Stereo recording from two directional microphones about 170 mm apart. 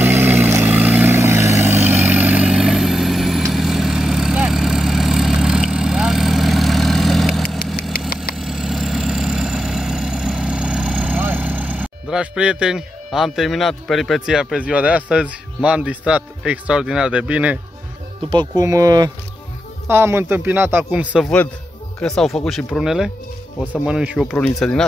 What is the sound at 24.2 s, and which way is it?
A man's voice, 5° left (ahead or behind).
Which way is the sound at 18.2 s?
25° right (ahead or behind).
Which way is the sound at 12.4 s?
5° right (ahead or behind).